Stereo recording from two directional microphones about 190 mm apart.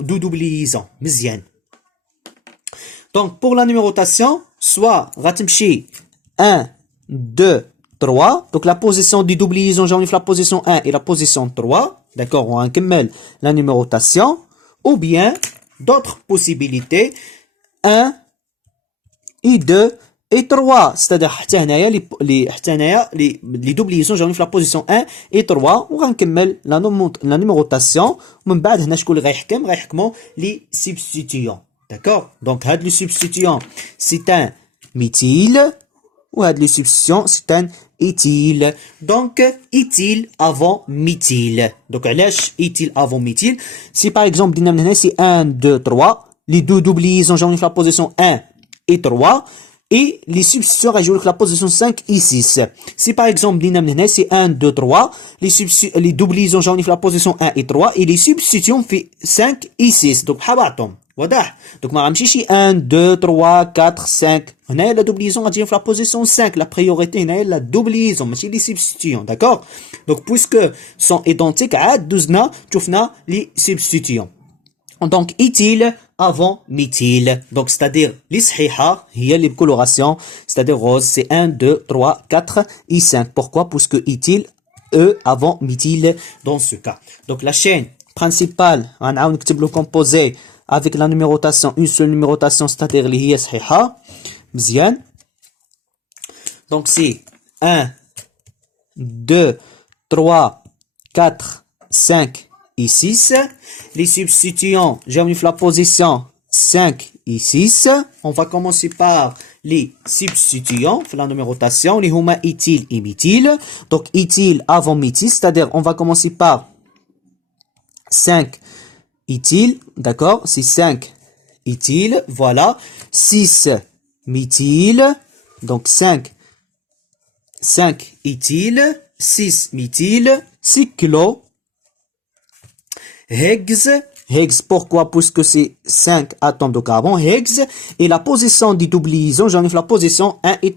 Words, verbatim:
دوبليزون مزيان. دونك بور لا نيميروتاسيون سوا غتمشي واحد اثنين ثلاثة. دونك لا بوزيسيون دي دوبليزون جاوني في لا بوزيسيون واحد et la position trois. D'accord, on غنكمل la numérotation ou bien d'autres possibilités un et deux et trois. C'est-à-dire حتى هنايا لي حتى هنايا لي لي دوبليزون جاوني في لا بوزيسيون واحد et trois وغنكمل لا لا نيميروتاسيون. ومن بعد هنا شكون اللي غيحكم؟ غيحكموا لي سبستيتيون. D'accord, donc هاد لي سبستيتيون c'est un méthyle ou هاد لي سبستيتيون c'est un éthyle. Donc éthyle avant méthyle. Donc علاش éthyle avant méthyle؟ Si par exemple دينا من هنا c'est un deux trois les deux doublions جاوني في la position un et trois et les substitutions غيجيو لك la position cinq et six. Si par exemple دينا من هنا c'est un deux trois les les doublions جاوني في la position un et trois et les substitutions في cinq et six. Donc بحال بعضهم واضح. دونك ما غنمشيش واحد اثنين ثلاثة أربعة خمسة. هنايا لا دوبليزون غتجي في لا بوزيسيون خمسة. لا بريوريتي هنايا لا دوبليزون ماشي لي سبستيتيون. داكوغ. دونك بويسكو سون ايدونتيك عاد دوزنا شوفنا لي سبستيتيون. دونك ايتيل افون ميتيل. دونك ستادير لي صحيحه هي لي بكولوراسيون ستادير روز سي واحد اثنين ثلاثة أربعة et cinq. Pourquoi? Puisque éthyl E avant méthyle dans ce cas. Donc la chaîne principale غنعاود نكتب لو كومبوزي avec la numérotation, une seule numérotation, c'est-à-dire li hi sahiha, mzyan. Donc c'est un, deux, trois, quatre, cinq et six. Les substituants, j'ai mis la position cinq et six. On va commencer par les substituants, la numérotation, les huma éthyl et méthyle. Donc éthyl avant méthyle, c'est-à-dire on va commencer par cinq éthyl, d'accord, c'est cinq éthyl, voilà, six méthyle, donc cinq, cinq éthyl, six méthyle, cyclo, hex, hex, pourquoi? Puisque c'est cinq atomes de carbone, hex, et la position des doublions, j'en ai fait la position un et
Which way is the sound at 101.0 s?
25° left (ahead or behind).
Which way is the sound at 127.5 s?
25° left (ahead or behind).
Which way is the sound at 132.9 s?
40° left (ahead or behind).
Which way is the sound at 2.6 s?
40° left (ahead or behind).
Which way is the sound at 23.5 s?
35° left (ahead or behind).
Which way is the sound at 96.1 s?
45° left (ahead or behind).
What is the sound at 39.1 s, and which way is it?
Speech, 50° left (ahead or behind).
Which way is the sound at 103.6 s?
40° left (ahead or behind).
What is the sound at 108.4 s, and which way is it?
Speech, 45° left (ahead or behind).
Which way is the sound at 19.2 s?
20° left (ahead or behind).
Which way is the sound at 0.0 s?
40° left (ahead or behind).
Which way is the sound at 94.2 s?
30° left (ahead or behind).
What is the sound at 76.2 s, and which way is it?
Speech, 40° left (ahead or behind).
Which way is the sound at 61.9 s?
30° left (ahead or behind).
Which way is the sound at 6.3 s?
20° left (ahead or behind).